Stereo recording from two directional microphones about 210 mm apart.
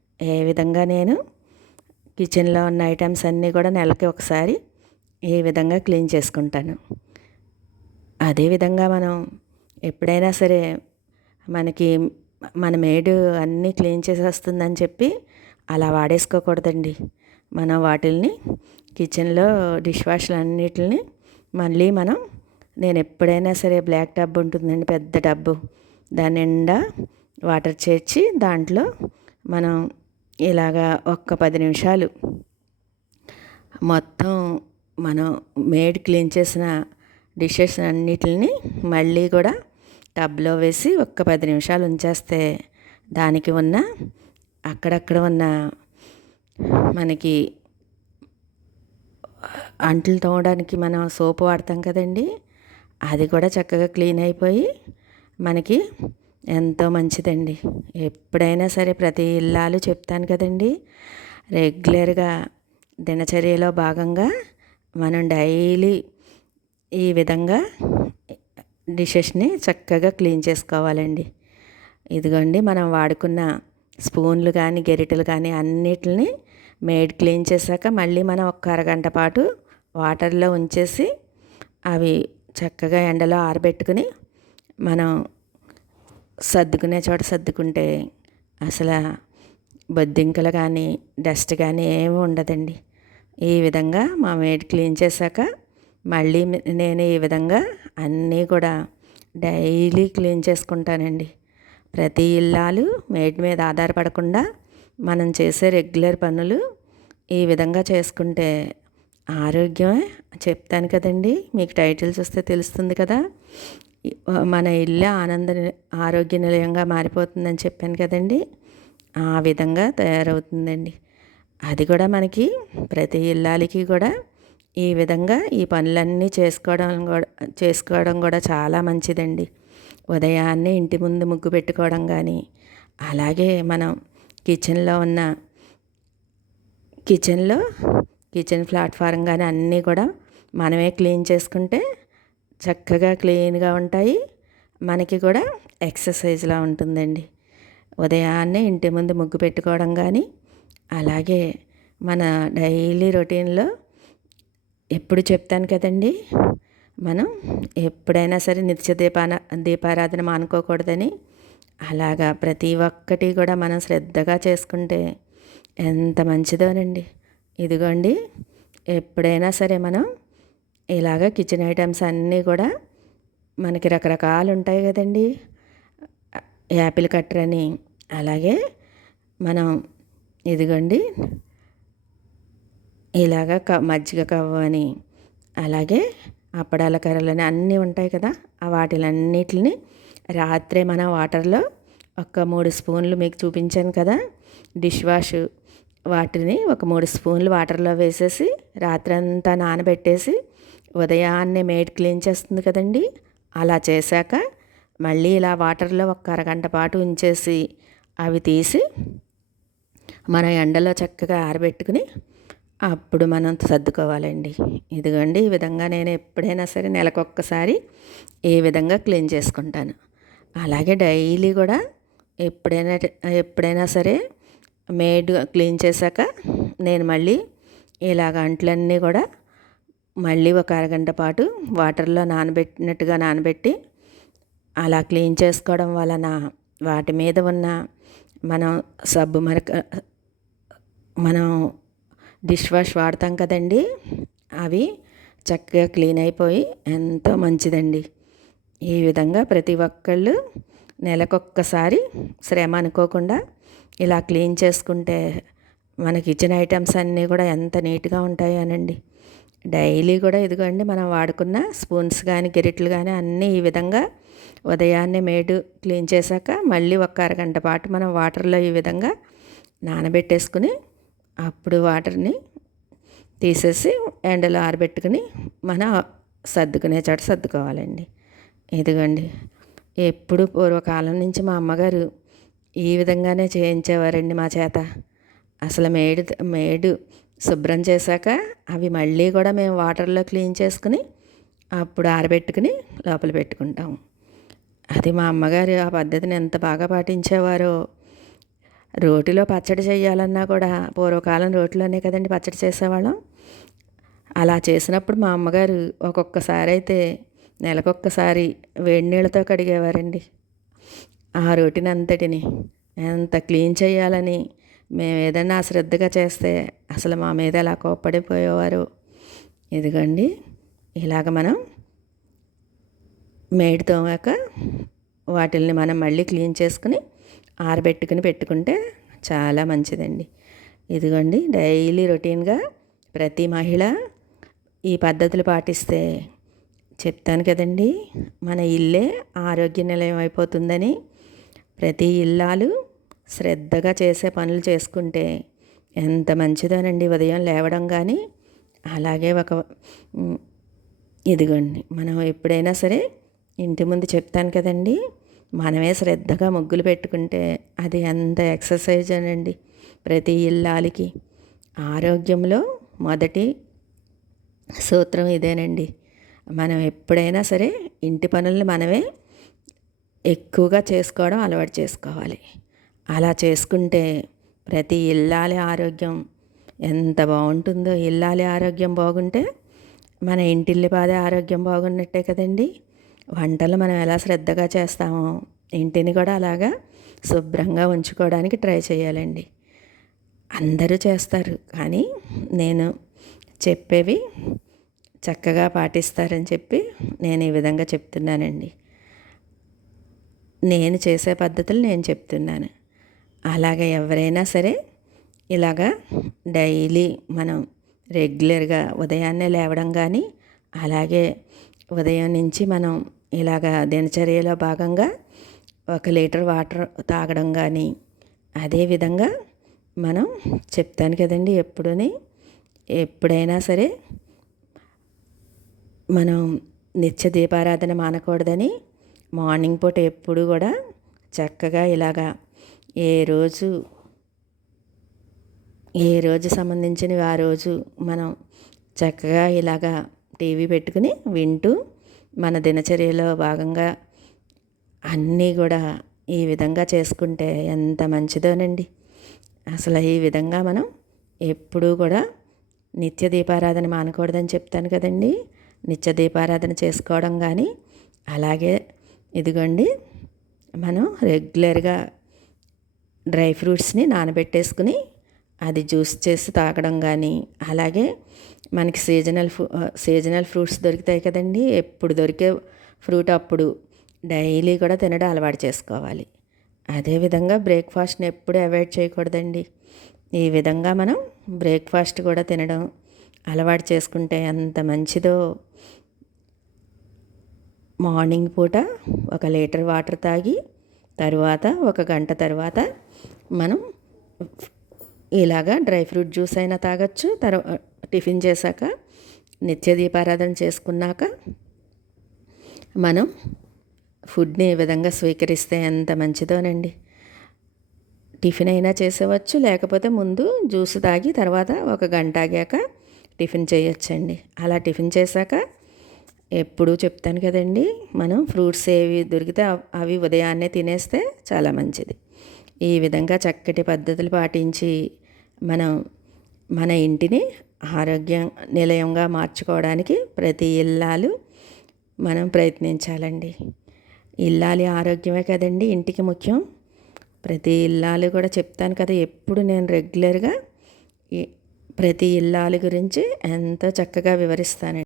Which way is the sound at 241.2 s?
40° right (ahead or behind).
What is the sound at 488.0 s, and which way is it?
A woman's voice, 35° right (ahead or behind).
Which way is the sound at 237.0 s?
45° right (ahead or behind).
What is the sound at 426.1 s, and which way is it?
Speech, 35° right (ahead or behind).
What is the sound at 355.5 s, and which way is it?
Speech, 40° right (ahead or behind).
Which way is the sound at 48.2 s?
35° right (ahead or behind).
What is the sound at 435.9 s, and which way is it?
A woman's voice, 40° right (ahead or behind).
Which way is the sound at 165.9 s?
40° right (ahead or behind).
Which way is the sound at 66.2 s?
35° right (ahead or behind).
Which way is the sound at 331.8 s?
40° right (ahead or behind).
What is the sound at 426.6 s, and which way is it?
A woman's voice, 35° right (ahead or behind).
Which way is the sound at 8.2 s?
45° right (ahead or behind).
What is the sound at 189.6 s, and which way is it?
A woman's voice, 35° right (ahead or behind).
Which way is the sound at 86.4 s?
45° right (ahead or behind).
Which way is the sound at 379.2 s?
40° right (ahead or behind).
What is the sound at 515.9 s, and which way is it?
A woman's voice, 30° right (ahead or behind).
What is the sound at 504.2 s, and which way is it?
A woman's voice, 35° right (ahead or behind).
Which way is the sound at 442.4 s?
40° right (ahead or behind).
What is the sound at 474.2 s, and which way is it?
A woman's voice, 40° right (ahead or behind).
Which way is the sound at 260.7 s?
40° right (ahead or behind).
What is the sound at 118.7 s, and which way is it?
Speech, 40° right (ahead or behind).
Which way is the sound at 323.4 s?
40° right (ahead or behind).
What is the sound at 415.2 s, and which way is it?
Speech, 30° right (ahead or behind).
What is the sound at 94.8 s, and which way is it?
A woman's voice, 45° right (ahead or behind).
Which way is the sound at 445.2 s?
35° right (ahead or behind).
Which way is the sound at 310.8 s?
30° right (ahead or behind).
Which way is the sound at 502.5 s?
30° right (ahead or behind).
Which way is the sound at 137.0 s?
45° right (ahead or behind).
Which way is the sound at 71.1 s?
45° right (ahead or behind).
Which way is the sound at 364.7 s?
40° right (ahead or behind).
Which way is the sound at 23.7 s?
45° right (ahead or behind).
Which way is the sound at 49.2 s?
45° right (ahead or behind).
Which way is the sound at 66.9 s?
45° right (ahead or behind).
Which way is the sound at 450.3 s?
40° right (ahead or behind).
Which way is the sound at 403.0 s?
40° right (ahead or behind).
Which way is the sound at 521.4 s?
40° right (ahead or behind).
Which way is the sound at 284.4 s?
40° right (ahead or behind).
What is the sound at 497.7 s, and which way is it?
A woman's voice, 40° right (ahead or behind).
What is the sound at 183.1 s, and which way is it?
A woman's voice, 45° right (ahead or behind).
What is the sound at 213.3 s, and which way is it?
Speech, 40° right (ahead or behind).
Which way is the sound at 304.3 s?
45° right (ahead or behind).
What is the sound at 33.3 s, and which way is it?
Speech, 45° right (ahead or behind).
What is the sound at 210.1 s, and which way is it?
A woman's voice, 40° right (ahead or behind).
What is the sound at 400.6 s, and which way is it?
Speech, 40° right (ahead or behind).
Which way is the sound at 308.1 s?
45° right (ahead or behind).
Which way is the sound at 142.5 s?
45° right (ahead or behind).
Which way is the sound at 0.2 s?
45° right (ahead or behind).